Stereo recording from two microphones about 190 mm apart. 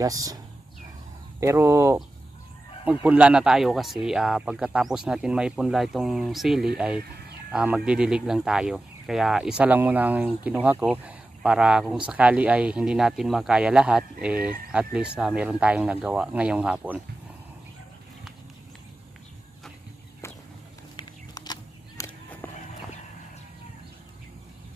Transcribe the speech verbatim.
Yes. Pero magpunla na tayo kasi uh, pagkatapos natin may punla itong sili ay uh, magdidilig lang tayo. Kaya isa lang muna ang kinuha ko para kung sakali ay hindi natin makaya lahat, eh, at least uh, meron tayong nagawa ngayong hapon.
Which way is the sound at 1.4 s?
15° right (ahead or behind).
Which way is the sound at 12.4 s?
5° right (ahead or behind).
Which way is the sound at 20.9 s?
20° left (ahead or behind).